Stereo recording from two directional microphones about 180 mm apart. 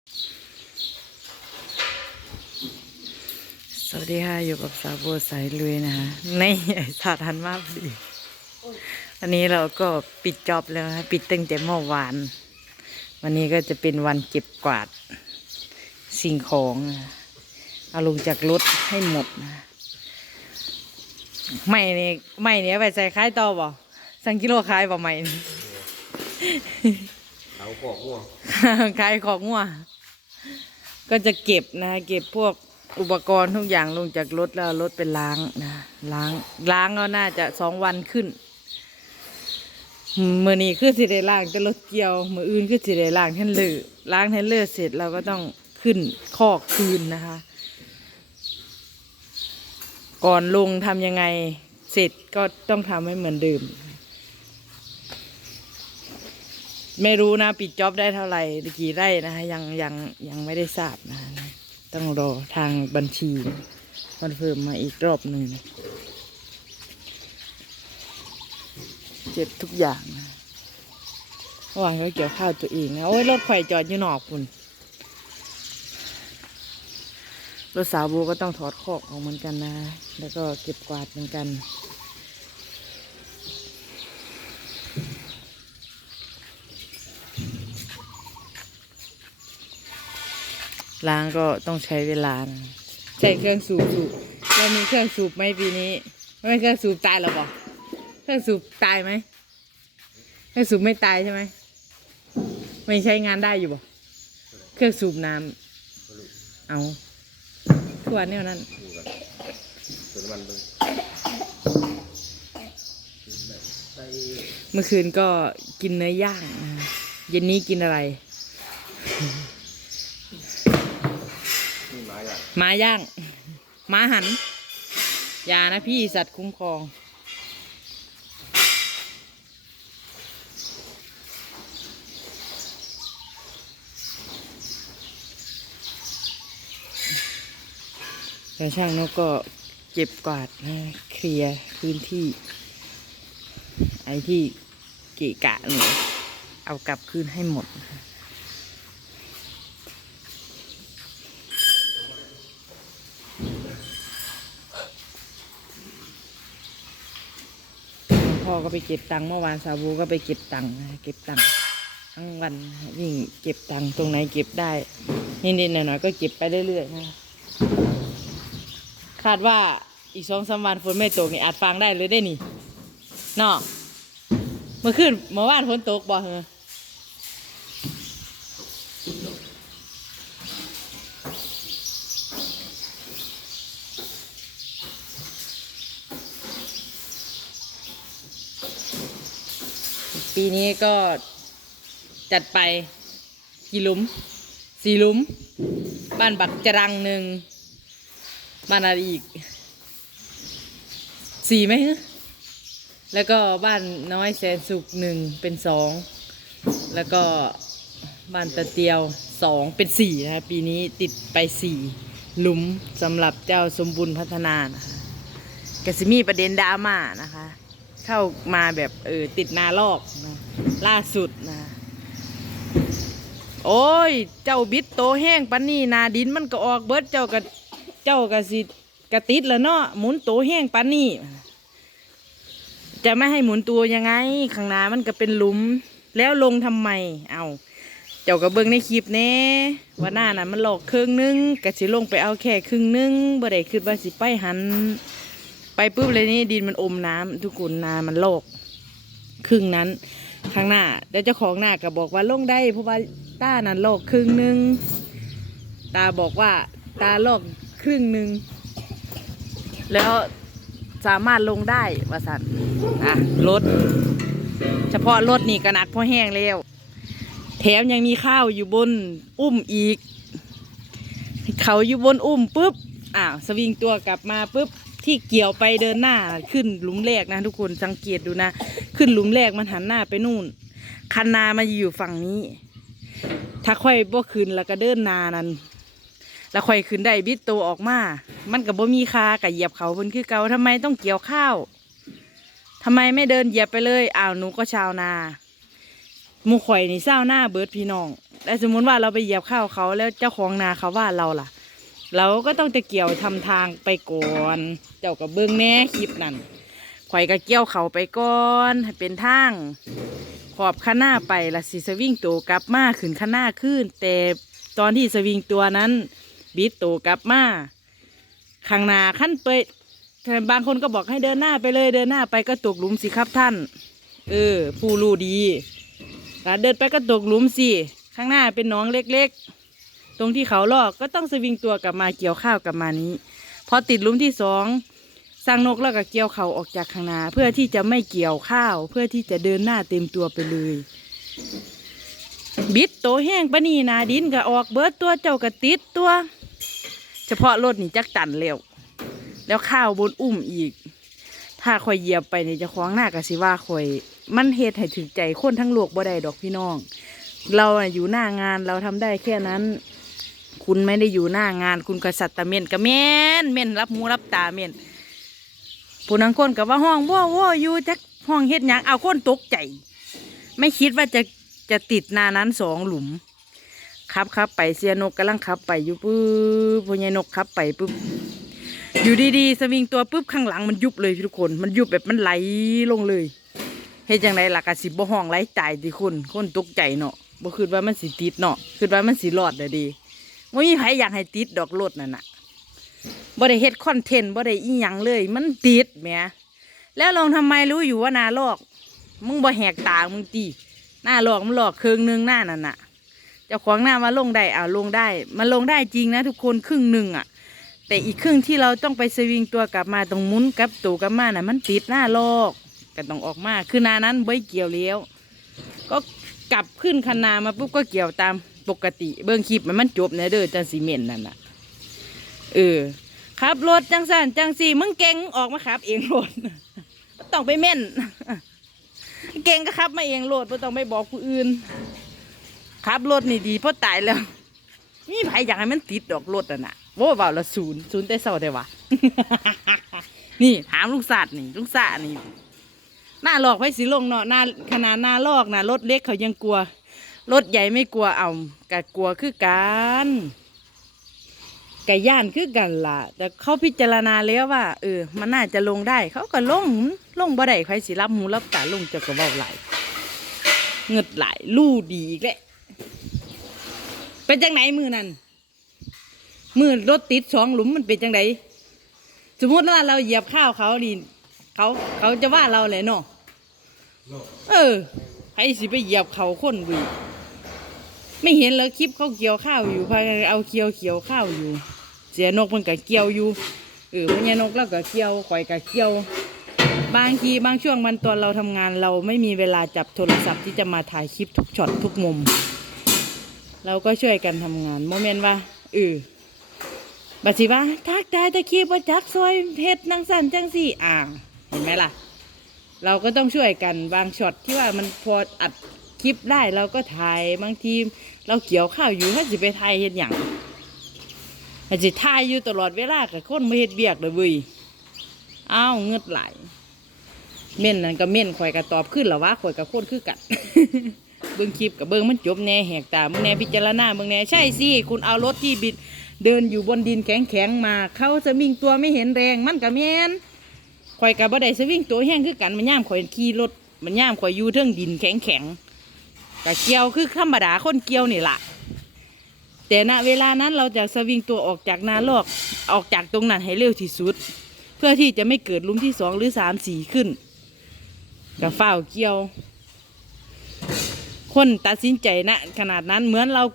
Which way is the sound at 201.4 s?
60° right (ahead or behind).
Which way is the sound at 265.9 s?
15° right (ahead or behind).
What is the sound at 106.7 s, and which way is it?
Speech, 60° right (ahead or behind).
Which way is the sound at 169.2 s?
40° right (ahead or behind).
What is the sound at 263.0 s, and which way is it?
Speech, 30° right (ahead or behind).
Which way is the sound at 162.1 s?
50° right (ahead or behind).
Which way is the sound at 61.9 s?
35° right (ahead or behind).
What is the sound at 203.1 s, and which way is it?
Speech, 60° right (ahead or behind).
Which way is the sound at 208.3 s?
60° right (ahead or behind).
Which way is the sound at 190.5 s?
60° right (ahead or behind).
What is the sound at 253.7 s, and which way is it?
Speech, 55° right (ahead or behind).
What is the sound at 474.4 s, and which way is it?
Speech, 55° right (ahead or behind).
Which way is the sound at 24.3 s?
20° right (ahead or behind).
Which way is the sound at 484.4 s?
55° right (ahead or behind).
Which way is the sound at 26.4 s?
30° right (ahead or behind).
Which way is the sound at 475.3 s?
45° right (ahead or behind).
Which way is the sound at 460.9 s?
30° right (ahead or behind).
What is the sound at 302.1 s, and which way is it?
Speech, 35° right (ahead or behind).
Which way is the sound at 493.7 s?
45° right (ahead or behind).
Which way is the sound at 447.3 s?
25° right (ahead or behind).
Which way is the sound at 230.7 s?
35° right (ahead or behind).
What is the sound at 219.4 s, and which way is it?
Speech, 35° right (ahead or behind).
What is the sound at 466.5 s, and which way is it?
Speech, 60° right (ahead or behind).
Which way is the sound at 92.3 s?
30° right (ahead or behind).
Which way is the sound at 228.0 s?
40° right (ahead or behind).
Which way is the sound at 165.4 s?
40° right (ahead or behind).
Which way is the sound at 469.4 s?
60° right (ahead or behind).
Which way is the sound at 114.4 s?
55° right (ahead or behind).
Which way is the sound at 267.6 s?
35° right (ahead or behind).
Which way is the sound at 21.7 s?
20° right (ahead or behind).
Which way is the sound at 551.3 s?
40° right (ahead or behind).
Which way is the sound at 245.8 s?
25° right (ahead or behind).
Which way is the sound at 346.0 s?
25° right (ahead or behind).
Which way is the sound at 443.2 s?
25° right (ahead or behind).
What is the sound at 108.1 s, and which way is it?
Speech, 65° right (ahead or behind).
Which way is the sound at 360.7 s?
Centre (ahead or behind).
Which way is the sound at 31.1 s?
35° right (ahead or behind).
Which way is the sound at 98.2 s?
60° right (ahead or behind).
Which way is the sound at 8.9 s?
5° right (ahead or behind).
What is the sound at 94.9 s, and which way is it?
Speech, 50° right (ahead or behind).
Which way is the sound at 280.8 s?
20° right (ahead or behind).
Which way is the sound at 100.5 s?
65° right (ahead or behind).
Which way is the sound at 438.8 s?
35° right (ahead or behind).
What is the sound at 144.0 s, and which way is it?
Speech, 35° right (ahead or behind).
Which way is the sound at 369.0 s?
10° right (ahead or behind).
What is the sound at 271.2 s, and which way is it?
Speech, 30° right (ahead or behind).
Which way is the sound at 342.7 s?
25° right (ahead or behind).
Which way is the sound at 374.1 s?
10° right (ahead or behind).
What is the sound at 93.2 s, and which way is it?
Speech, 45° right (ahead or behind).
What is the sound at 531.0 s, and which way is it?
Speech, 45° right (ahead or behind).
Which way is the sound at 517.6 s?
50° right (ahead or behind).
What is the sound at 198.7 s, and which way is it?
Speech, 55° right (ahead or behind).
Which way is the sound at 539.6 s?
45° right (ahead or behind).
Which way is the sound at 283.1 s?
30° right (ahead or behind).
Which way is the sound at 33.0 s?
25° right (ahead or behind).